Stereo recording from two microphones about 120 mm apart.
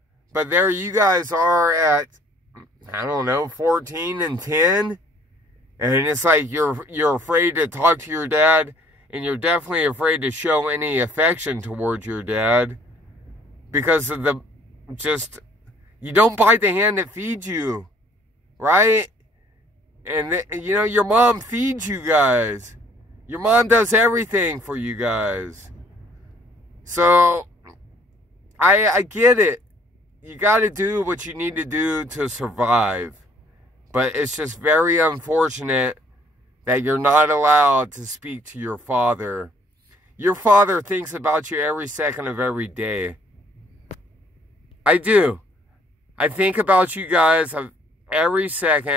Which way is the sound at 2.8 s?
15° right (ahead or behind).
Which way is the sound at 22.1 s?
15° right (ahead or behind).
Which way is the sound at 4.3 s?
40° right (ahead or behind).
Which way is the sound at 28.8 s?
15° right (ahead or behind).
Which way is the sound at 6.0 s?
15° right (ahead or behind).